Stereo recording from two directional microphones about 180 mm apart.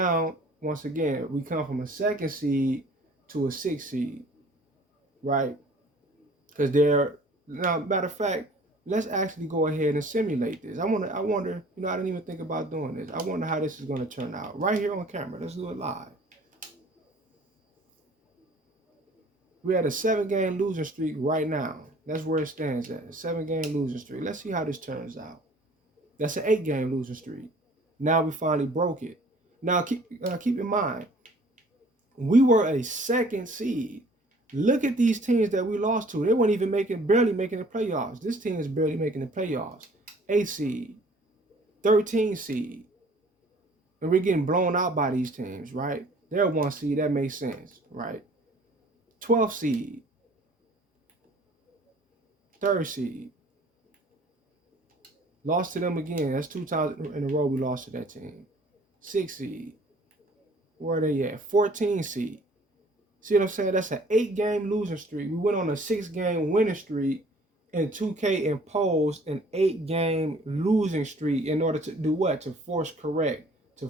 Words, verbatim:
Now, once again, we come from a second seed to a sixth seed, right? Because they're, now, matter of fact, let's actually go ahead and simulate this. I want to, I wonder, you know, I didn't even think about doing this. I wonder how this is going to turn out right here on camera. Let's do it live. We had a seven game losing streak right now. That's where it stands at, a seven game losing streak. Let's see how this turns out. That's an eight game losing streak. Now we finally broke it. Now keep, uh, keep in mind, we were a second seed. Look at these teams that we lost to. They weren't even making, barely making the playoffs. This team is barely making the playoffs. eighth seed, thirteenth seed. And we're getting blown out by these teams, right? They're one seed, that makes sense, right? twelfth seed, third seed. Lost to them again. That's two times in a row we lost to that team. sixth seed. Where are they at? fourteenth seed. See what I'm saying? That's an eight game losing streak. We went on a six game winning streak, and two K imposed an eight game losing streak in order to do what? To force correct, to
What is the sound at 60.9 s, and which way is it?
Speech, 45° right (ahead or behind).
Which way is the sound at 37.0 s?
40° right (ahead or behind).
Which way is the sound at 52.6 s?
50° right (ahead or behind).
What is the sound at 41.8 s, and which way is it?
Speech, 45° right (ahead or behind).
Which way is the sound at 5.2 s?
45° right (ahead or behind).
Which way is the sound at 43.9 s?
50° right (ahead or behind).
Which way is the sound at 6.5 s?
45° right (ahead or behind).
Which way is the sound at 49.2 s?
50° right (ahead or behind).